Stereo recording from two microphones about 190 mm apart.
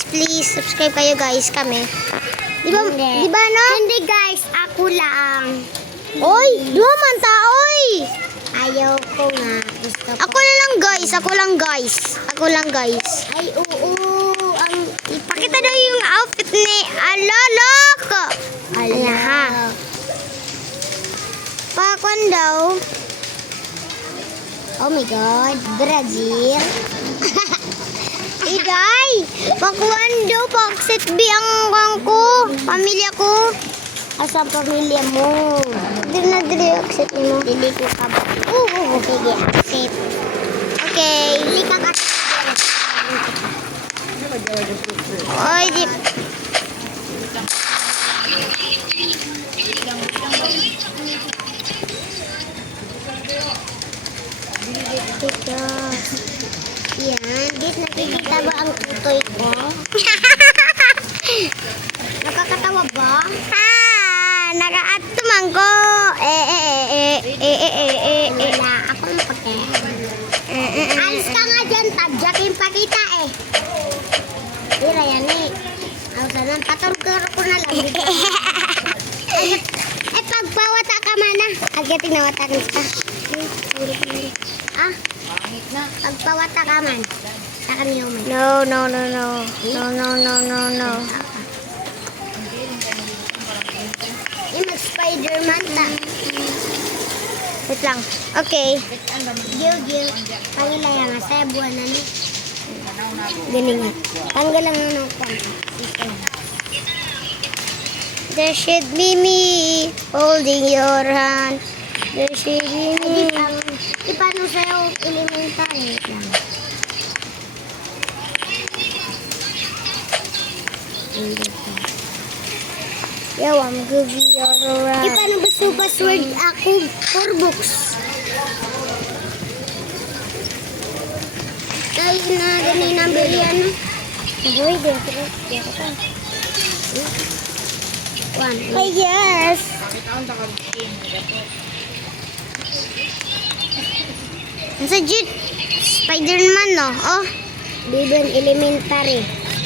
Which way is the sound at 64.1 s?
10° left (ahead or behind).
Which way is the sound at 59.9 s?
Centre (ahead or behind).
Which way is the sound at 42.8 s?
Centre (ahead or behind).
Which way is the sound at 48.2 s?
40° right (ahead or behind).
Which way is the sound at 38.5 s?
30° left (ahead or behind).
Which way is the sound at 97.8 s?
5° right (ahead or behind).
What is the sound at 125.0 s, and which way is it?
A child's voice, 35° left (ahead or behind).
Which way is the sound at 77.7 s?
Centre (ahead or behind).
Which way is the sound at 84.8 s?
50° left (ahead or behind).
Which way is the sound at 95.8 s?
50° left (ahead or behind).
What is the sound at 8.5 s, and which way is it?
A child's voice, 60° left (ahead or behind).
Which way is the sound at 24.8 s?
45° left (ahead or behind).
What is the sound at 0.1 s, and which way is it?
Speech, centre (ahead or behind).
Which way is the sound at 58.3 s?
60° left (ahead or behind).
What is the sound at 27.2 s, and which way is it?
Goat, 40° left (ahead or behind).